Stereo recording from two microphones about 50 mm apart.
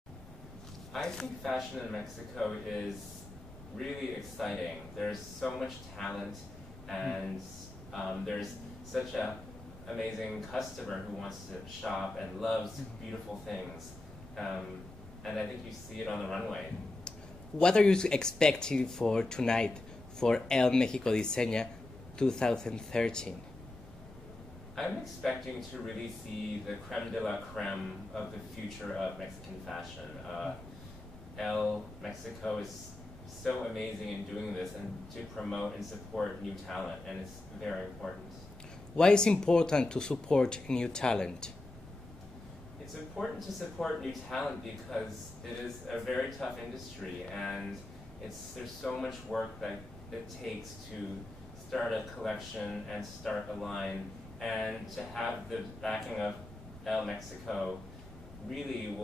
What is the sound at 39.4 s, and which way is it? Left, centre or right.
Speech, centre.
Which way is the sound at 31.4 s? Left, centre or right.
Centre.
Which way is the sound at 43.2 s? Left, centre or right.
Centre.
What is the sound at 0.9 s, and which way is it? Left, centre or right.
Speech, centre.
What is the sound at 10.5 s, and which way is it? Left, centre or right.
Speech, centre.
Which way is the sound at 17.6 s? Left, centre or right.
Centre.